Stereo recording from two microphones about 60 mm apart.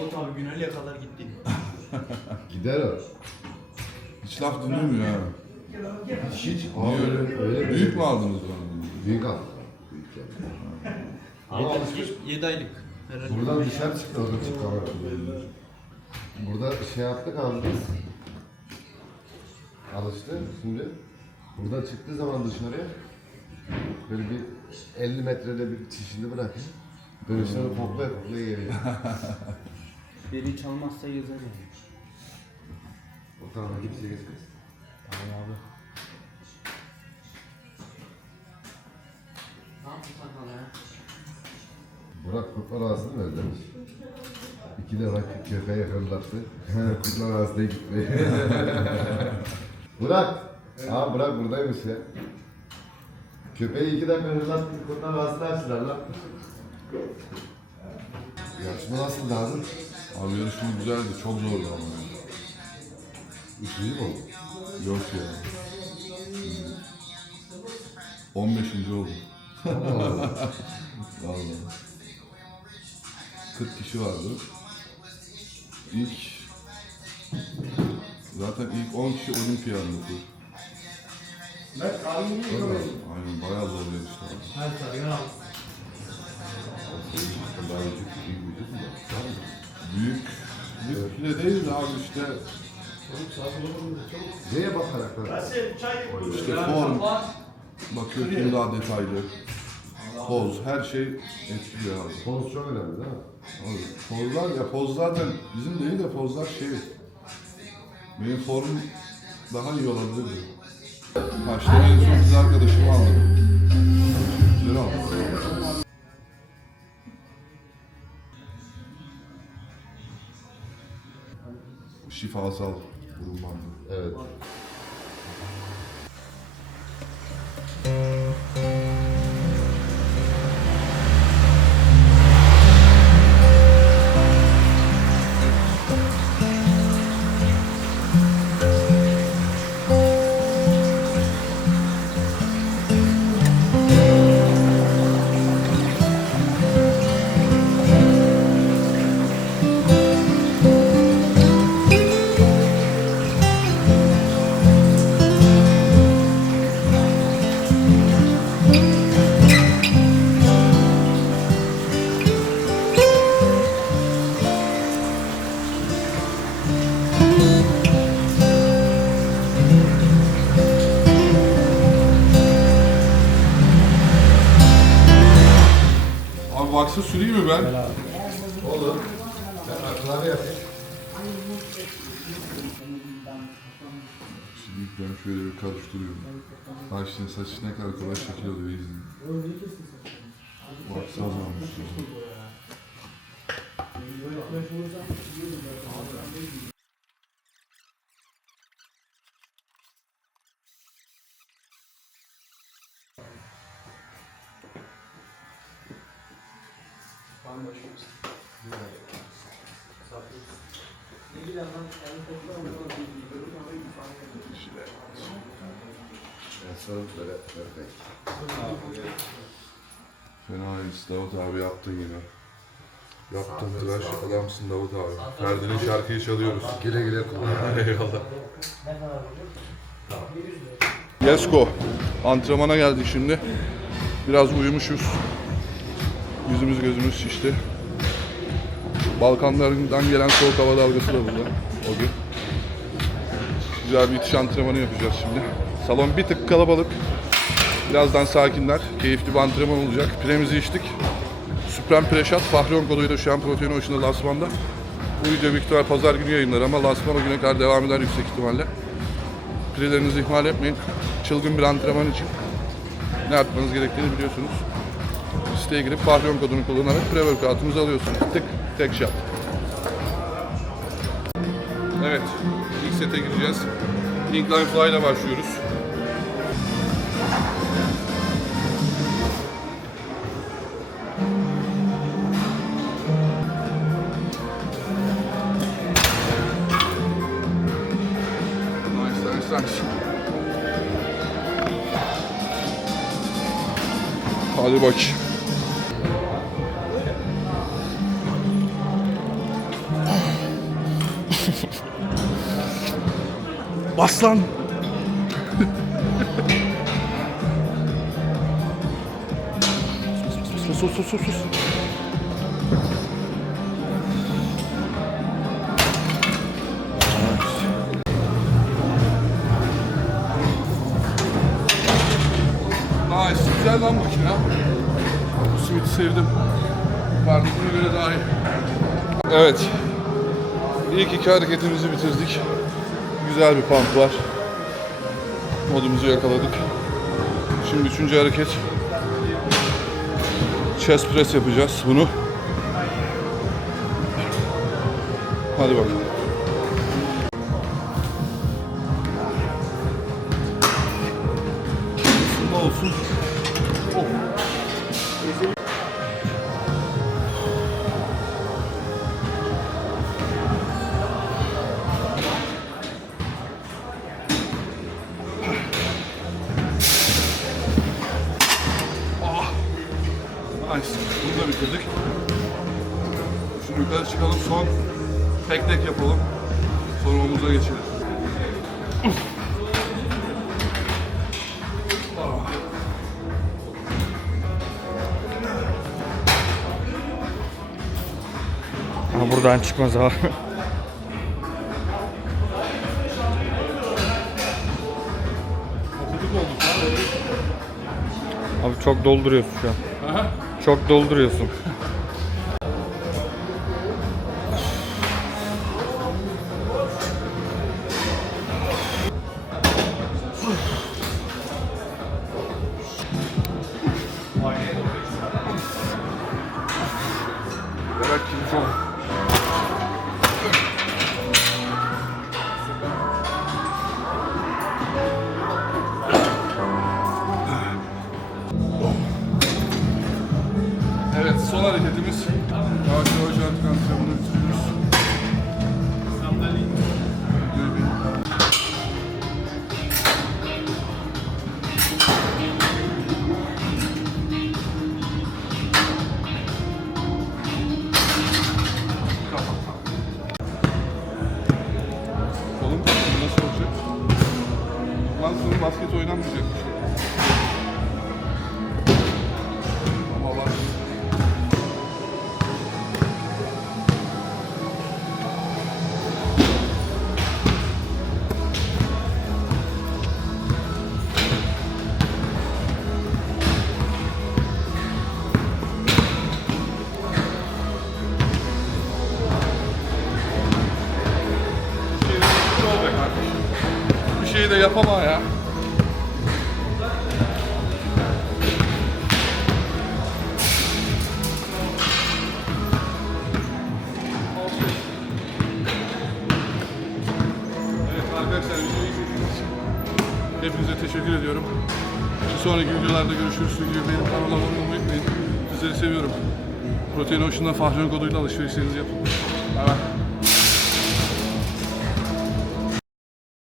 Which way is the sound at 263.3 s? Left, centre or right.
Centre.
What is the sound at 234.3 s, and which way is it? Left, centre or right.
Speech, centre.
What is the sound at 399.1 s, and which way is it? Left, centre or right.
Speech, right.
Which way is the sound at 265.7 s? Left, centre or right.
Centre.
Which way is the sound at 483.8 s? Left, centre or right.
Centre.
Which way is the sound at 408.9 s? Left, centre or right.
Centre.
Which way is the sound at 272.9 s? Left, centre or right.
Centre.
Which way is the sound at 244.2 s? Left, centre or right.
Centre.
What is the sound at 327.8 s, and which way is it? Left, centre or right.
Speech, centre.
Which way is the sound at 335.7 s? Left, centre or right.
Centre.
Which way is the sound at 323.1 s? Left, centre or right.
Centre.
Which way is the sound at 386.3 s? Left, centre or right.
Left.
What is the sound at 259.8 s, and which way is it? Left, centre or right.
Speech, centre.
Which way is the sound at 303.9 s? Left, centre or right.
Centre.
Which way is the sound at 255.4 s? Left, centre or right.
Centre.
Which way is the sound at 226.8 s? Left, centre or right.
Centre.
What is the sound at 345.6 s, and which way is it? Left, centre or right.
Speech, centre.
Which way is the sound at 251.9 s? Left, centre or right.
Centre.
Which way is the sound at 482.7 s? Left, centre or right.
Centre.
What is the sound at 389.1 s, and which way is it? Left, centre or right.
Speech, centre.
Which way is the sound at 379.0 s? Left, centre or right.
Left.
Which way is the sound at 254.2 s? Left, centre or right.
Centre.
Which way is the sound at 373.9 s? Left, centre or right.
Centre.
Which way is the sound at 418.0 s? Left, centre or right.
Left.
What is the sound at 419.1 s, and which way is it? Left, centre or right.
Music, centre.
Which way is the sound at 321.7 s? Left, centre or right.
Centre.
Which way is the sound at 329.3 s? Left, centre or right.
Centre.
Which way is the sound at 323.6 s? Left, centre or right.
Centre.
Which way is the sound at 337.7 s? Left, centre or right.
Centre.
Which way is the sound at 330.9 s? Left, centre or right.
Centre.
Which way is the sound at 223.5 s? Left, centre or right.
Left.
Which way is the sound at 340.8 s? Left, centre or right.
Centre.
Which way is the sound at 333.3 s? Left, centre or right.
Centre.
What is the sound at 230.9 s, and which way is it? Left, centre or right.
Speech, centre.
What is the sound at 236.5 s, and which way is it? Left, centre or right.
Speech, centre.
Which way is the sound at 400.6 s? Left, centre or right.
Centre.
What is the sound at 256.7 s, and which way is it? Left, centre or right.
Speech, centre.